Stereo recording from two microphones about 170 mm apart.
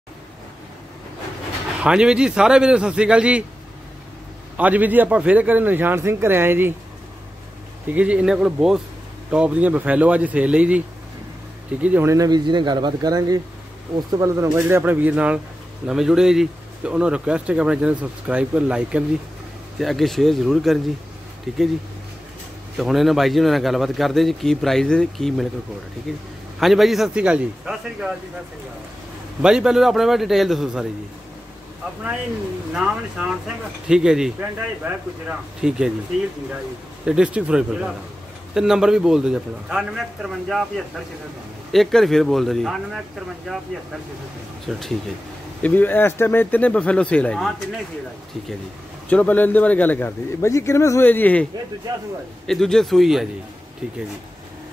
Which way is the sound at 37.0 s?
5° right (ahead or behind).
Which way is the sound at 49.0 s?
10° left (ahead or behind).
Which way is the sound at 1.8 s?
5° right (ahead or behind).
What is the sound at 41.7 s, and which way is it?
A man's voice, centre (ahead or behind).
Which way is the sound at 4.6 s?
10° right (ahead or behind).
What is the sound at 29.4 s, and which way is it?
A man's voice, 5° right (ahead or behind).